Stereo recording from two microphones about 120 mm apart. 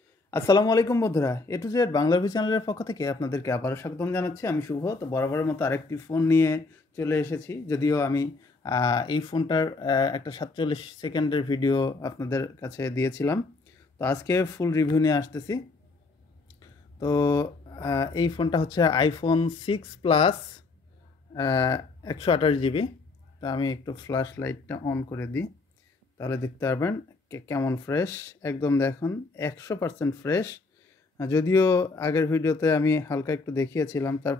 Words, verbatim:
আসসালামু আলাইকুম বন্ধুরা, এ টু জেড বাংলা রিভিউ চ্যানেলের পক্ষ থেকে আপনাদেরকে আবারও স্বাগতম জানাচ্ছি। আমি শুভ। তো বরাবরের মতো আরেকটি ফোন নিয়ে চলে এসেছি, যদিও আমি এই ফোনটার একটা সাতচল্লিশ সেকেন্ডের ভিডিও আপনাদের কাছে দিয়েছিলাম। তো আজকে ফুল রিভিউ নিয়ে আসতেছি। তো এই ফোনটা হচ্ছে আইফোন সিক্স প্লাস একশো আঠাশ জিবি। তো আমি একটু ফ্ল্যাশ লাইটটা অন করে দিই, তাহলে দেখতে পারবেন কেমন ফ্রেশ। একদম দেখুন একশো পার্সেন্ট ফ্রেশ। যদিও আগের ভিডিওতে আমি হালকা একটু দেখিয়েছিলাম, তার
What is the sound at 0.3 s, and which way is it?
Speech, 25° left (ahead or behind).